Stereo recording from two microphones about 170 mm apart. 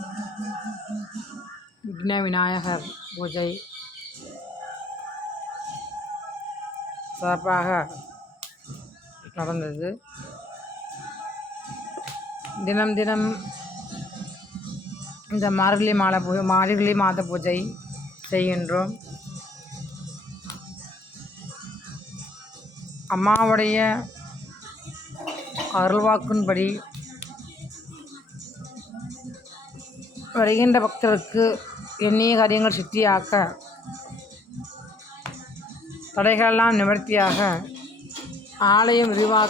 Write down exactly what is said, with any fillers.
விக்ன விநாயகர் பூஜை சிறப்பாக நடந்தது. தினம் தினம் இந்த மார்கழி மாத பூஜை மார்கழி மாத பூஜை செய்கின்றோம். அம்மாவுடைய அருள்வாக்கின்படி வருகின்ற பக்தருக்கு எண்ணிய காரியங்கள் சித்தியாக்க, தடைகளெல்லாம் நிவர்த்தியாக ஆலயம் விரிவாக்க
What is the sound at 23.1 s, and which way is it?
Speech, 5° left (ahead or behind).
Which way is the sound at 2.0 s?
30° left (ahead or behind).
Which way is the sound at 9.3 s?
5° left (ahead or behind).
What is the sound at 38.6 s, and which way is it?
Speech, 25° left (ahead or behind).